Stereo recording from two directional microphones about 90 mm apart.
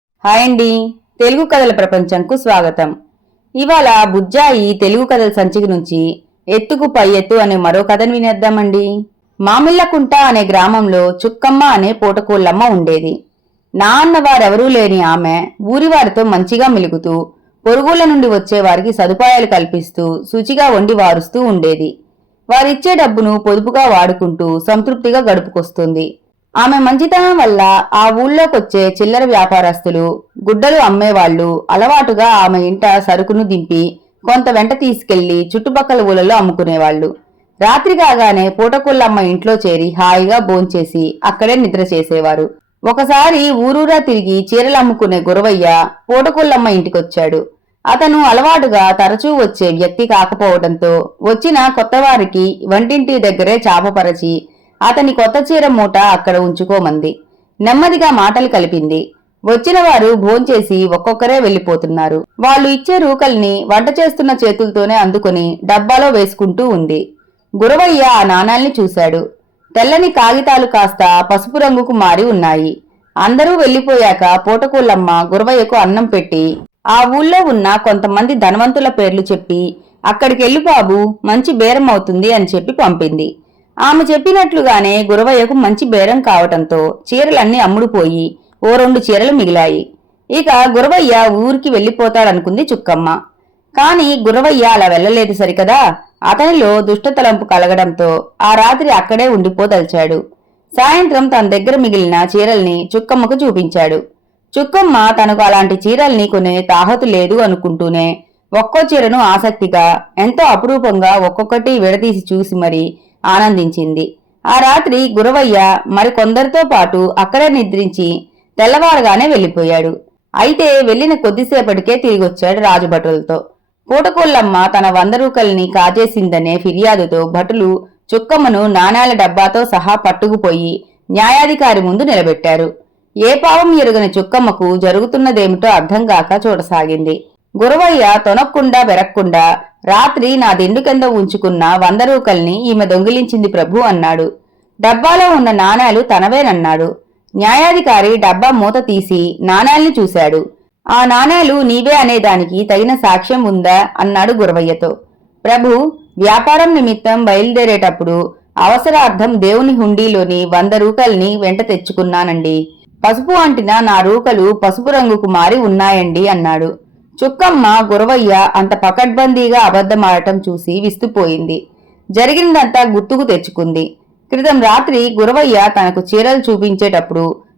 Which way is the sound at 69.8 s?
25° right (ahead or behind).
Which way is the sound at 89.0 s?
20° right (ahead or behind).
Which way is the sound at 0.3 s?
25° right (ahead or behind).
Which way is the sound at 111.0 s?
15° right (ahead or behind).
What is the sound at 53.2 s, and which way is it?
Speech, 35° right (ahead or behind).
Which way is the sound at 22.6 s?
25° right (ahead or behind).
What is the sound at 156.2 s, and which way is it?
A woman's voice, 20° right (ahead or behind).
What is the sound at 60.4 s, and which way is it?
Speech, 30° right (ahead or behind).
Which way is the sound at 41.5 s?
25° right (ahead or behind).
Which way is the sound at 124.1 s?
15° right (ahead or behind).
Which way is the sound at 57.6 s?
15° right (ahead or behind).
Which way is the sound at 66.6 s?
20° right (ahead or behind).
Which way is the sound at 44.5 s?
25° right (ahead or behind).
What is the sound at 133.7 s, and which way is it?
Speech, 15° right (ahead or behind).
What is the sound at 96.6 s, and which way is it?
Speech, 10° right (ahead or behind).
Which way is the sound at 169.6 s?
15° right (ahead or behind).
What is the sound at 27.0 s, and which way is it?
Speech, 25° right (ahead or behind).